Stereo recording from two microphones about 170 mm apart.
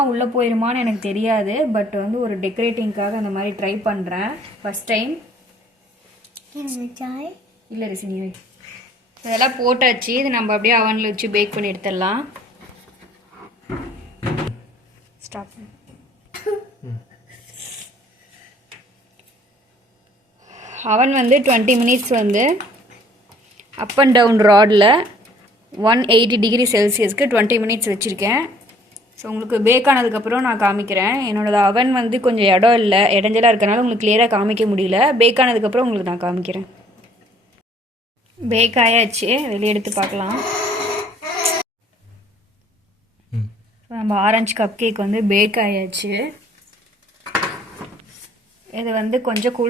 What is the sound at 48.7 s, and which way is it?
A woman's voice, 40° right (ahead or behind).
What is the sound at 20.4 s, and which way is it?
A woman's voice, 45° right (ahead or behind).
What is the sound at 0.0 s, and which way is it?
Speech, 40° right (ahead or behind).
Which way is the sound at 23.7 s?
25° right (ahead or behind).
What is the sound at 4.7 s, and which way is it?
A woman's voice, 50° right (ahead or behind).